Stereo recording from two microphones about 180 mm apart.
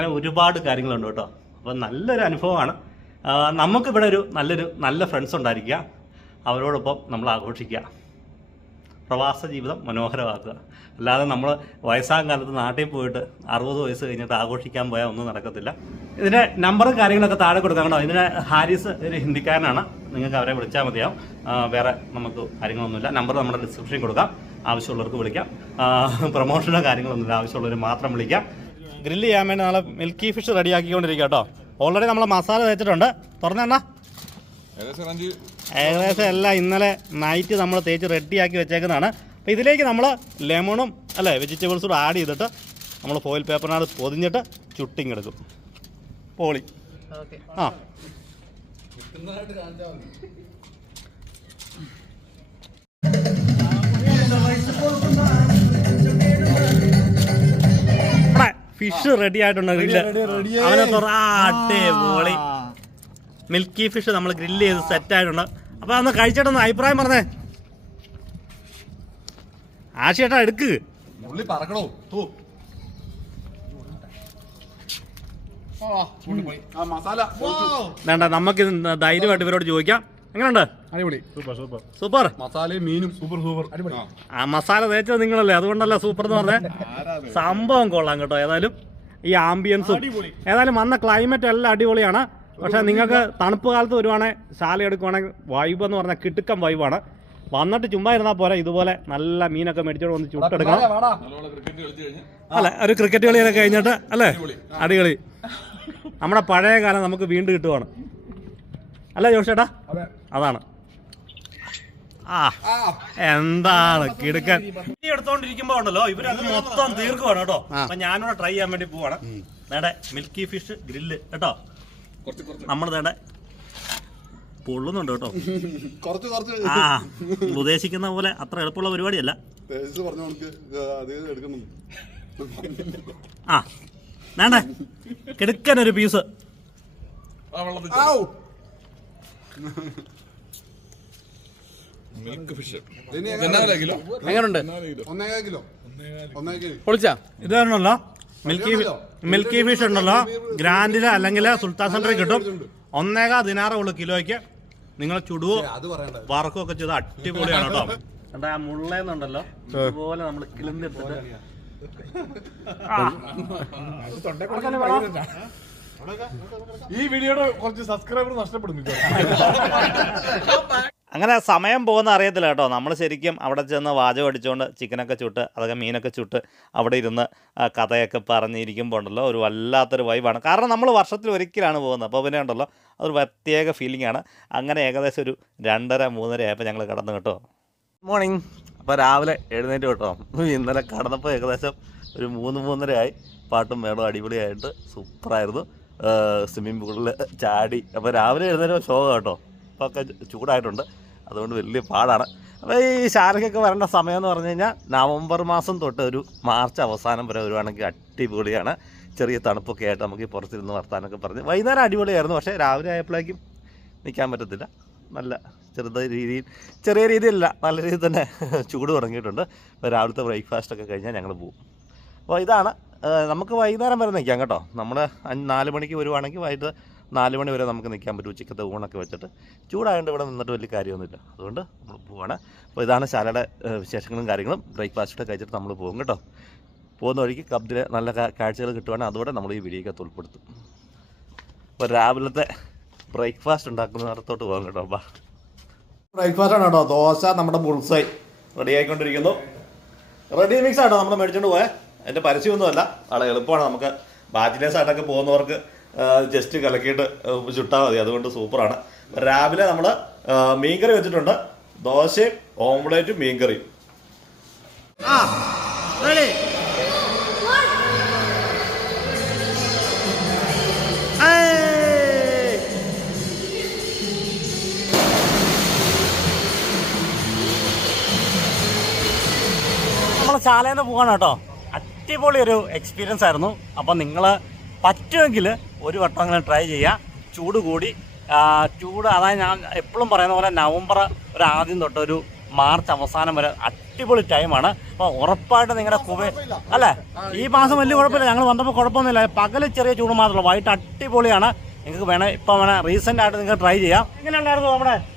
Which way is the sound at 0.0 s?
Centre (ahead or behind).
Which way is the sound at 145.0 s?
20° right (ahead or behind).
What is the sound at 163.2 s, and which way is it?
Speech, 50° right (ahead or behind).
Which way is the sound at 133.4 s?
10° left (ahead or behind).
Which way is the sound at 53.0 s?
45° left (ahead or behind).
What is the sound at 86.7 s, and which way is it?
Speech, 45° right (ahead or behind).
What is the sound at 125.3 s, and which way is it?
A man's voice, 40° right (ahead or behind).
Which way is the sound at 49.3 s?
40° right (ahead or behind).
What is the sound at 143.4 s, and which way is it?
A man's voice, 60° right (ahead or behind).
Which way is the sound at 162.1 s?
70° right (ahead or behind).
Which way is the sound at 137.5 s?
15° right (ahead or behind).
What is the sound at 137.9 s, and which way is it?
A man's voice, 30° right (ahead or behind).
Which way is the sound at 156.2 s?
Centre (ahead or behind).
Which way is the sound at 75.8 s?
55° right (ahead or behind).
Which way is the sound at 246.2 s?
5° left (ahead or behind).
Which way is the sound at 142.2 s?
40° right (ahead or behind).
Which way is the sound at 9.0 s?
Centre (ahead or behind).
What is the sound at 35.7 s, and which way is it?
Speech, centre (ahead or behind).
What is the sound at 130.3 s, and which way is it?
A man's voice, 45° right (ahead or behind).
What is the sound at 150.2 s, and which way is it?
A man's voice, 20° right (ahead or behind).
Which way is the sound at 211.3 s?
5° left (ahead or behind).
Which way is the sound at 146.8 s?
5° left (ahead or behind).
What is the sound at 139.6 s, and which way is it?
A man's voice, 15° right (ahead or behind).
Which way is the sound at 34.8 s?
40° right (ahead or behind).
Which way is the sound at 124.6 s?
5° left (ahead or behind).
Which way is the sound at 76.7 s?
5° right (ahead or behind).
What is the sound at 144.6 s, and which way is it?
A man's voice, 40° right (ahead or behind).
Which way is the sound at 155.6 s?
25° right (ahead or behind).